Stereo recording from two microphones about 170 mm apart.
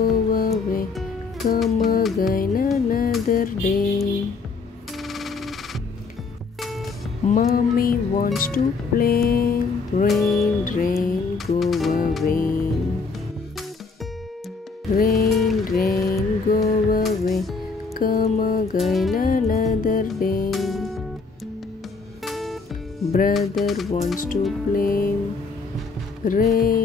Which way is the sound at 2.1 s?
55° left (ahead or behind).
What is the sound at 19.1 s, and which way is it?
Music, 55° left (ahead or behind).